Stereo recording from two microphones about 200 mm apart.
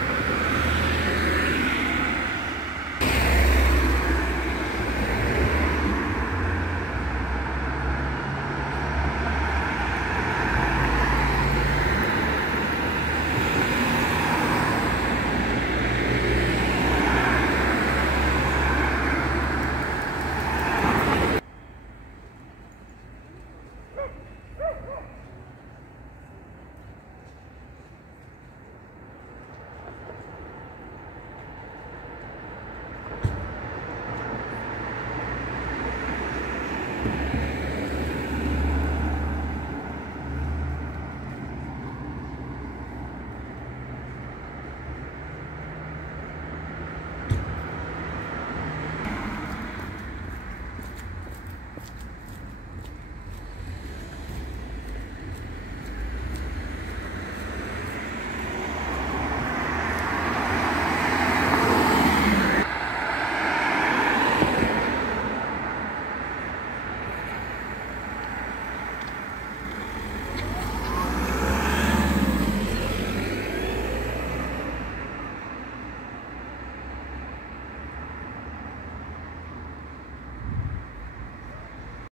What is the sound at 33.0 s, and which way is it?
Vehicle, 30° right (ahead or behind).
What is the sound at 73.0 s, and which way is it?
Vehicle, 50° right (ahead or behind).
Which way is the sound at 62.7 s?
5° left (ahead or behind).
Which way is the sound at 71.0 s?
15° left (ahead or behind).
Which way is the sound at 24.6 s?
35° right (ahead or behind).